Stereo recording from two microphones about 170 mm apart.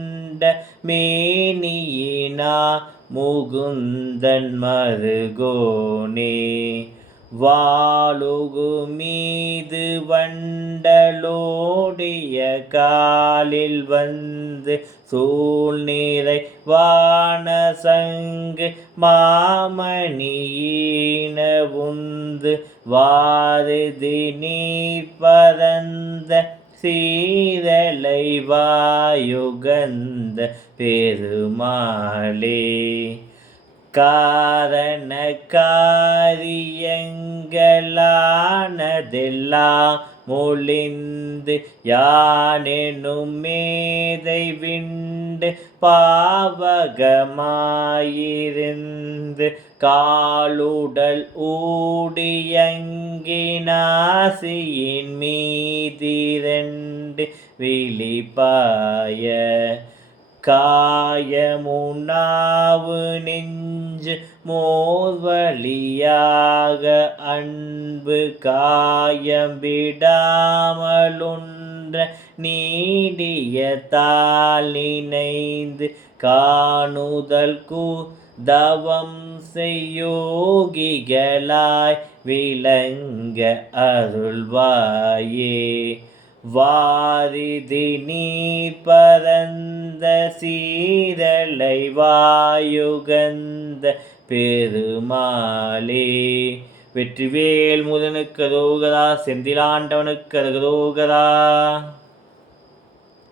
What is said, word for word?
மேனியினா முகுந்தன் மருகோனே வாளுகு மீது வண்டலோடிய காலில் வந்து சூழ்நிறை வானசங்கு மாமணியின உந்து வாருதி நீர் பரந்த சீரலை வாயுகந்த பெருமாளே காரண காரியங்களானதெல்லாம் மொழிந்து யானெனும் மேதை விண்டு பாவகமாயிருந்து காலுடல் ஊடியங்கினாசியின் மீதிரண்டு விழிப்பாய காயமுனாவு நெஞ்சு மோர்வழியாக அன்பு காயம் விடாமலுன்ற நீடிய தாள் நினைந்து காணுதல் கூதவம் செய்யோகிகளாய் விளங்க அருள்வாயே வாரிதி நீர் பரந்த சீரலை வாயுகந்த பெருமாளே வெற்றிவேல் முருகனுக்கு அரோகரா, செந்திலாண்டவனுக்கு அரோகரா.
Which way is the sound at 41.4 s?
15° right (ahead or behind).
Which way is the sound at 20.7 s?
15° right (ahead or behind).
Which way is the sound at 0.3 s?
15° right (ahead or behind).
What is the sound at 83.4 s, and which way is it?
Mantra, 15° right (ahead or behind).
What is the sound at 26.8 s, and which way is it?
Mantra, 15° right (ahead or behind).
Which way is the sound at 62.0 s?
20° right (ahead or behind).